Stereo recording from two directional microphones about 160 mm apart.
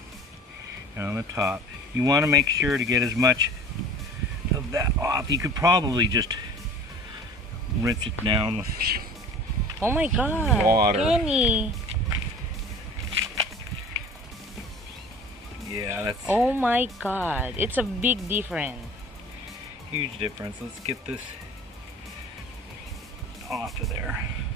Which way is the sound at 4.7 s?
20° right (ahead or behind).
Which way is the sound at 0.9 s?
15° right (ahead or behind).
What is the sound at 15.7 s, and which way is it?
Speech, 20° right (ahead or behind).